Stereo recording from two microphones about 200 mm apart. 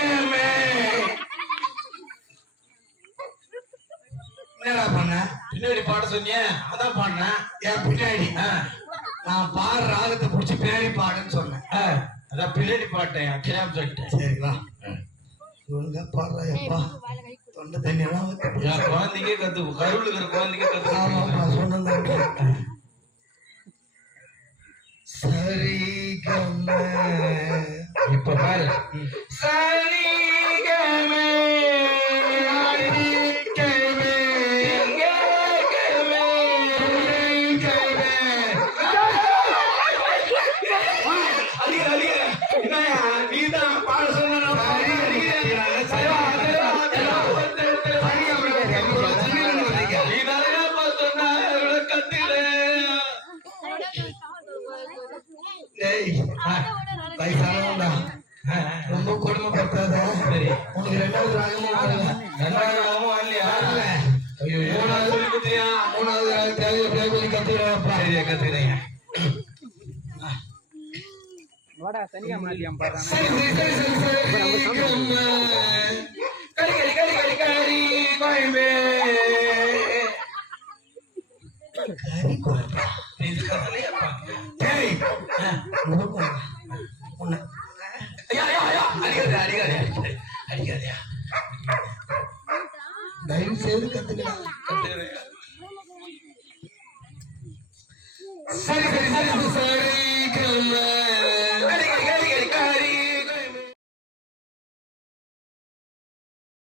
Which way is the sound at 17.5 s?
60° right (ahead or behind).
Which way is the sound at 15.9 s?
55° right (ahead or behind).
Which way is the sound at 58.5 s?
55° right (ahead or behind).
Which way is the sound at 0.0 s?
55° right (ahead or behind).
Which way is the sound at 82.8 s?
55° right (ahead or behind).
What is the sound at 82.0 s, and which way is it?
Speech, 55° right (ahead or behind).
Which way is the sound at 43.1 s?
40° right (ahead or behind).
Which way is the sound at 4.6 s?
55° right (ahead or behind).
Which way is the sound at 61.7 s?
55° right (ahead or behind).